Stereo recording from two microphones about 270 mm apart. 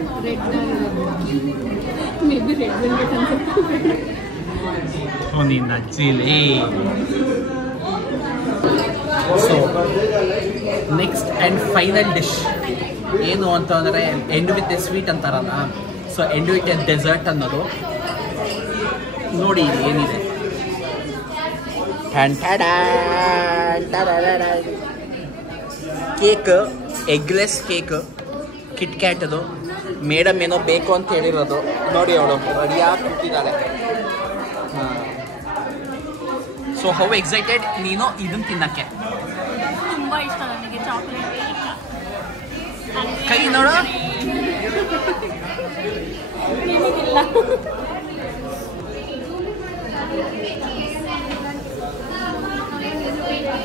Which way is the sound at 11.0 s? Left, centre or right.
Centre.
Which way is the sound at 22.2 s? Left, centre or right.
Centre.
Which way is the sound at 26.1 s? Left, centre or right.
Centre.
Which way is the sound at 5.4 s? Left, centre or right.
Left.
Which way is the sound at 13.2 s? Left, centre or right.
Centre.